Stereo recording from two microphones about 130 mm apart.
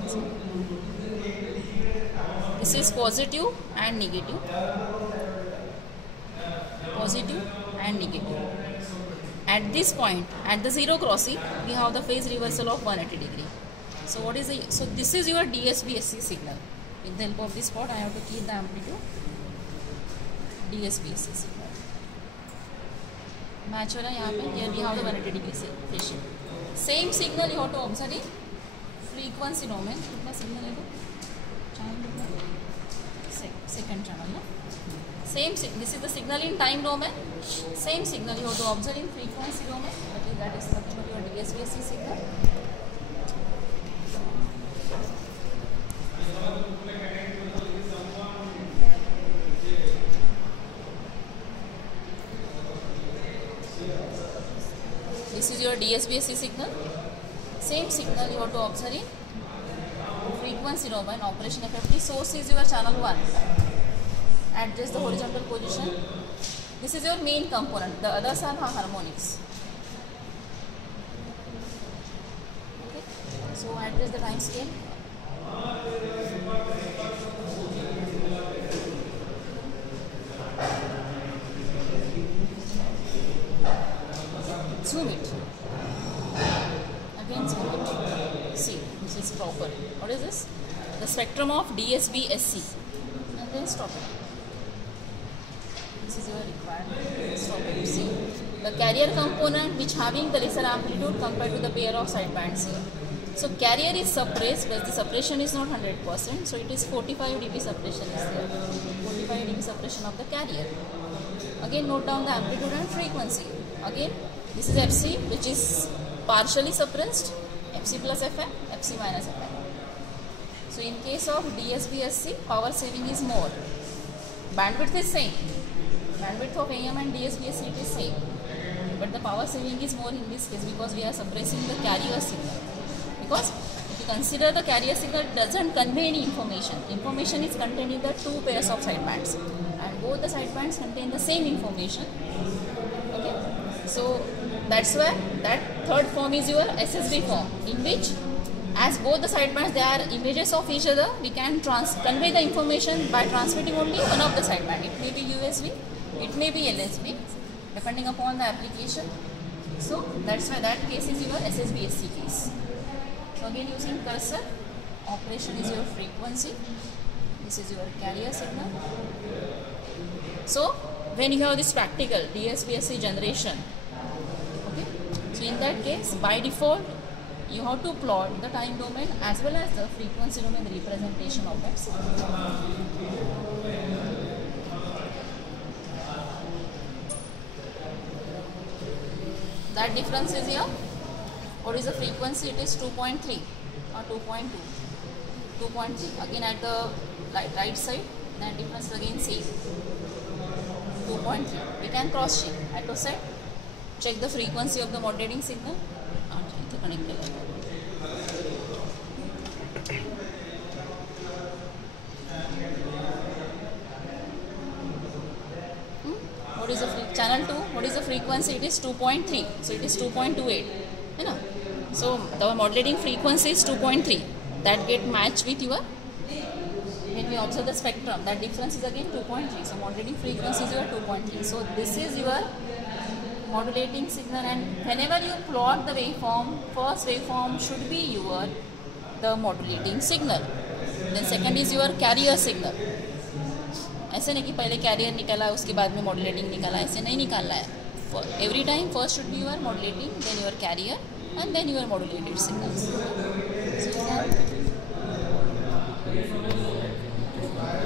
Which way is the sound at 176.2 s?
40° left (ahead or behind).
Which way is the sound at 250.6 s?
35° left (ahead or behind).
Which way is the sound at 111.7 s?
35° left (ahead or behind).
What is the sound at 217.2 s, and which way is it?
A woman's voice, 40° left (ahead or behind).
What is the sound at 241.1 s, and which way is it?
A woman's voice, 40° left (ahead or behind).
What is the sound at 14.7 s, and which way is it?
A woman's voice, 55° left (ahead or behind).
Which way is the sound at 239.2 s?
20° left (ahead or behind).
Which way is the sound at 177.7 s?
35° left (ahead or behind).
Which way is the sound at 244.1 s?
35° left (ahead or behind).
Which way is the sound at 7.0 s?
50° left (ahead or behind).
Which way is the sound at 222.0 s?
50° left (ahead or behind).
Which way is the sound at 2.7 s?
50° left (ahead or behind).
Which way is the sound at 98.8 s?
35° left (ahead or behind).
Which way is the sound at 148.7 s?
35° left (ahead or behind).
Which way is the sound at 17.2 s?
60° left (ahead or behind).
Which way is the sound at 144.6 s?
35° left (ahead or behind).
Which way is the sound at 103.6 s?
40° left (ahead or behind).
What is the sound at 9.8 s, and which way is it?
A woman's voice, 55° left (ahead or behind).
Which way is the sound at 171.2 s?
50° left (ahead or behind).